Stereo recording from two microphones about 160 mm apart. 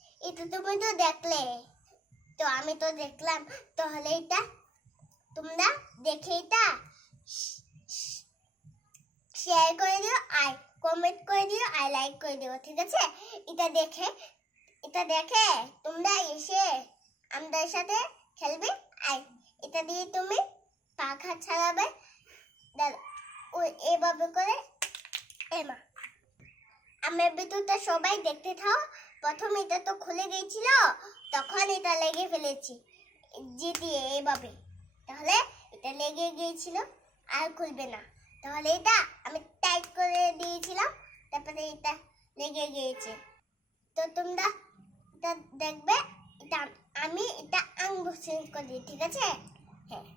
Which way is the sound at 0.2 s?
10° left (ahead or behind).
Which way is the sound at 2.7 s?
10° left (ahead or behind).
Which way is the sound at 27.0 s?
Centre (ahead or behind).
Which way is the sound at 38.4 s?
10° left (ahead or behind).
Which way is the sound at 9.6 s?
10° left (ahead or behind).